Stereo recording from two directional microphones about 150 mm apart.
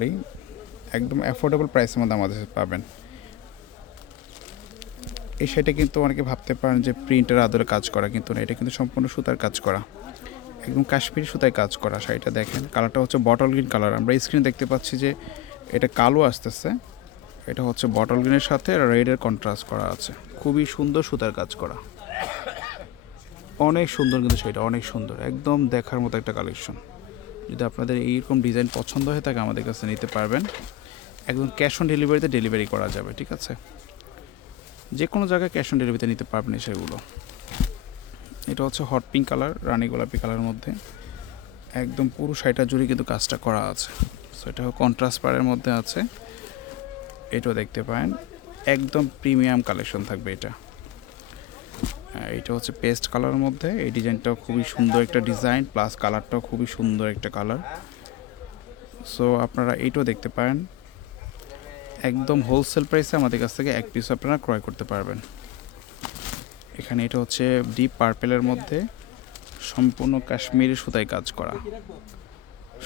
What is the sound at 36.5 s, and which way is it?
Speech, 45° left (ahead or behind).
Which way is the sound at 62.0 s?
55° left (ahead or behind).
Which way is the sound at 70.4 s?
35° left (ahead or behind).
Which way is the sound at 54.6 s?
50° left (ahead or behind).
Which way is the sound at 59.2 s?
45° left (ahead or behind).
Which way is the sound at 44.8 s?
90° left.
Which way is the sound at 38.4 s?
55° left (ahead or behind).